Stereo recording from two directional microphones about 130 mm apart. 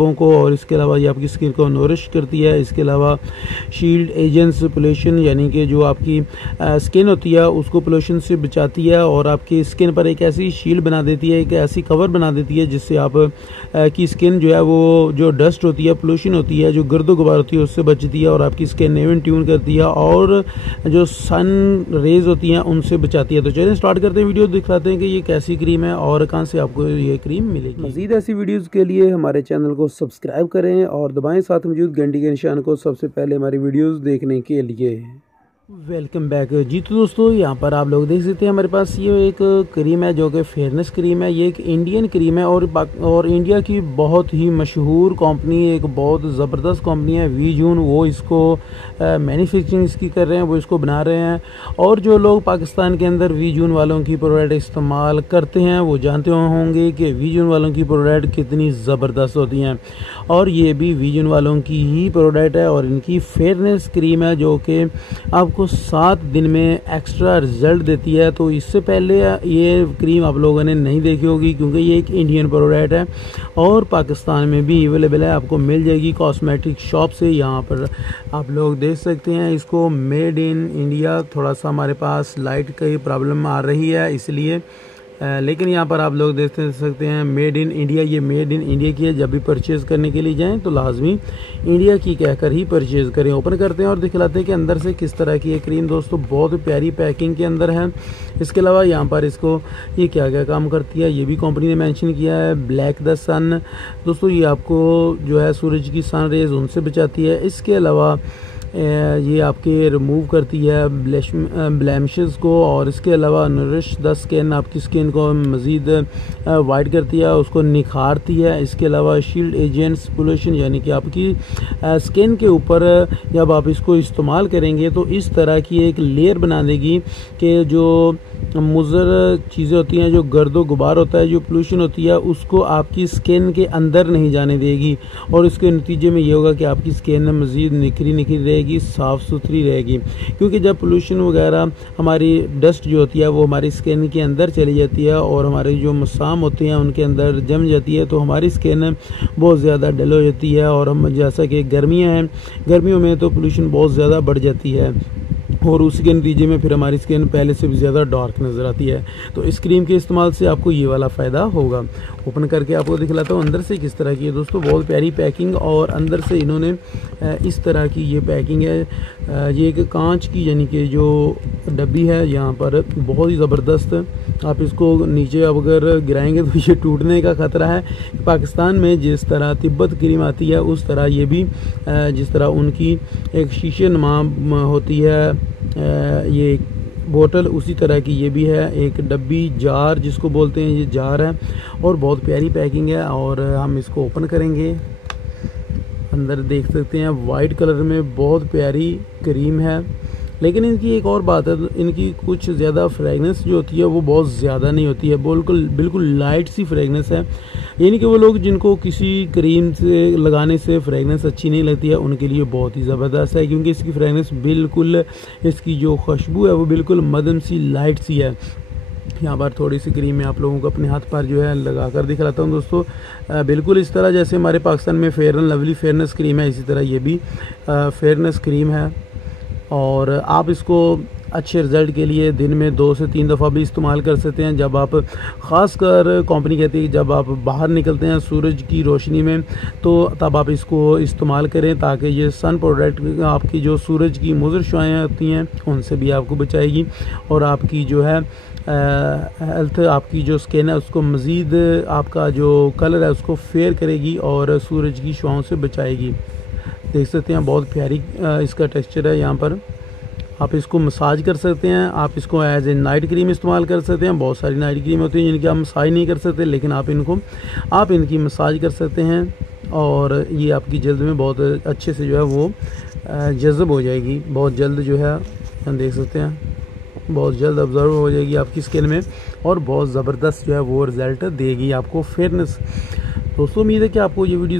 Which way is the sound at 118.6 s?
45° left (ahead or behind).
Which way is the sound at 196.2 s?
35° left (ahead or behind).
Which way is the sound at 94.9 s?
30° left (ahead or behind).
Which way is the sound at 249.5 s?
40° left (ahead or behind).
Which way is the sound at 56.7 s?
45° left (ahead or behind).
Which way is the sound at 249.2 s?
25° left (ahead or behind).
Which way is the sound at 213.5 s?
50° left (ahead or behind).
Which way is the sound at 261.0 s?
40° left (ahead or behind).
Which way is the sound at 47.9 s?
45° left (ahead or behind).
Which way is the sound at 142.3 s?
55° left (ahead or behind).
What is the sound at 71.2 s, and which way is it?
A man's voice, 45° left (ahead or behind).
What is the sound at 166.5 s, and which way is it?
Speech, 40° left (ahead or behind).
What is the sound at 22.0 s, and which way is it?
Speech, 55° left (ahead or behind).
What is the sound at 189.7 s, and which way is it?
A man's voice, 50° left (ahead or behind).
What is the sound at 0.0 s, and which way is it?
Speech, 50° left (ahead or behind).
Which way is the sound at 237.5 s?
40° left (ahead or behind).